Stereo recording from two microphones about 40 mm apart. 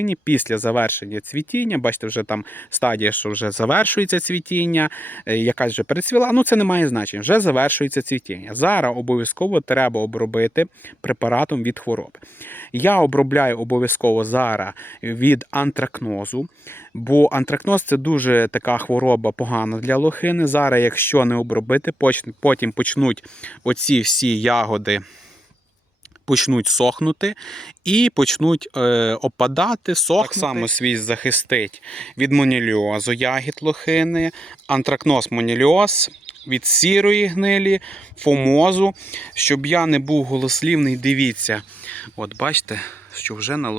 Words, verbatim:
Після завершення цвітіння, бачите, вже там стадія, що вже завершується цвітіння, якась вже перецвіла, ну це не має значення, вже завершується цвітіння. Зараз обов'язково треба обробити препаратом від хвороби. Я обробляю обов'язково зараз від антракнозу, бо антракноз – це дуже така хвороба погана для лохини. Зараз, якщо не обробити, потім почнуть оці всі ягоди почнуть сохнути і почнуть е, опадати, сохнути. Так само свій захистить від моніліозу ягід лохини, антракноз, моніліоз, від сірої гнилі, фомозу. Щоб я не був голослівний, дивіться. От бачите, що вже на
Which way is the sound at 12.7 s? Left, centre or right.
Left.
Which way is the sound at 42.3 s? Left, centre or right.
Left.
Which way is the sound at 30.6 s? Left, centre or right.
Left.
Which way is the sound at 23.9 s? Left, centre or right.
Centre.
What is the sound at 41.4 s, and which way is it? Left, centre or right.
Speech, left.